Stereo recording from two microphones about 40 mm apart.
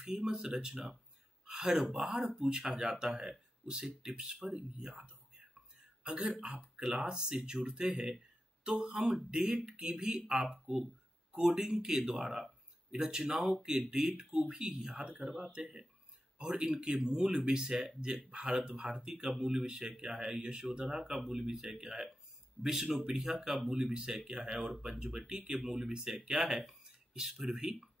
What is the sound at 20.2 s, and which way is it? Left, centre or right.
Speech, right.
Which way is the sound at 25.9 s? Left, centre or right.
Right.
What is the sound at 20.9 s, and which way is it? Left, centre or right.
Speech, centre.